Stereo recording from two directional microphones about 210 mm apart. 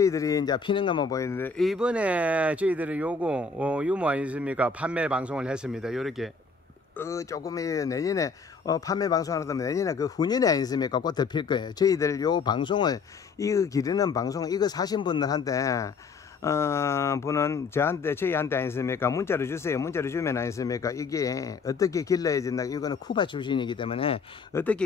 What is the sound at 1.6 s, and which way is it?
Speech, centre (ahead or behind).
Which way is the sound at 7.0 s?
15° left (ahead or behind).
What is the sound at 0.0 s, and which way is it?
Speech, 15° left (ahead or behind).